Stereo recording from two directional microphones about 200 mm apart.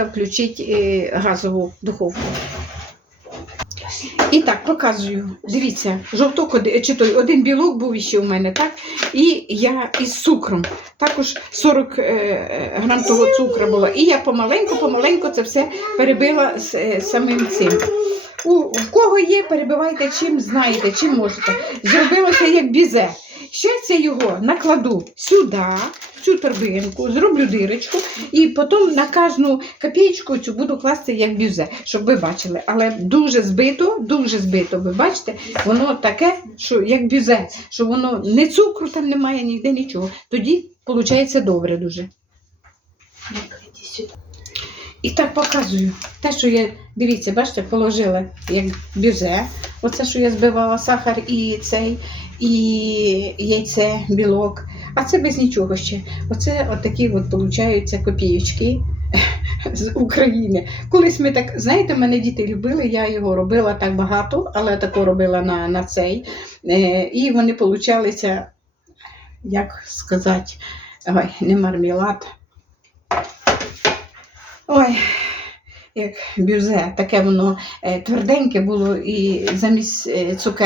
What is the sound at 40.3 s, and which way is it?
Speech, 30° right (ahead or behind).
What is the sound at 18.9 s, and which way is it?
A woman's voice, 25° right (ahead or behind).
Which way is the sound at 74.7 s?
30° right (ahead or behind).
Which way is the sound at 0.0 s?
40° right (ahead or behind).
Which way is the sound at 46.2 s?
25° right (ahead or behind).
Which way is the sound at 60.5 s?
25° right (ahead or behind).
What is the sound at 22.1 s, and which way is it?
Speech, 30° right (ahead or behind).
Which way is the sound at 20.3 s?
25° right (ahead or behind).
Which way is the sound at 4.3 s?
25° right (ahead or behind).